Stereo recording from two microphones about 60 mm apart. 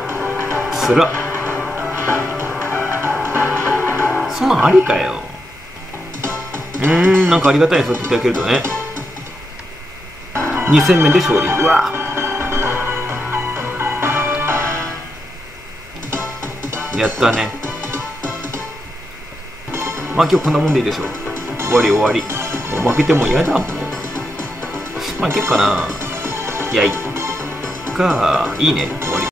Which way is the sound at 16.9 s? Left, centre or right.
Centre.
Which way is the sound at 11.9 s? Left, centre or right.
Right.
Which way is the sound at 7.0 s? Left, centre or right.
Centre.